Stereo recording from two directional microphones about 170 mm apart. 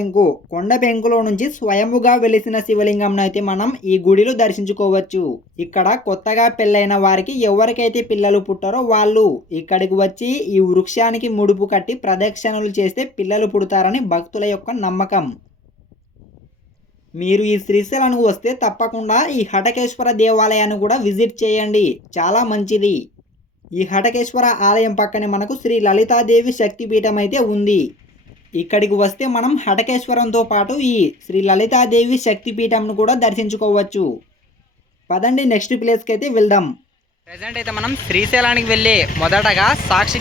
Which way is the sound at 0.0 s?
50° left (ahead or behind).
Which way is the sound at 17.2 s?
45° left (ahead or behind).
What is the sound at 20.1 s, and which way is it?
Speech, 45° left (ahead or behind).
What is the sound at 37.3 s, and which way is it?
Speech, 5° right (ahead or behind).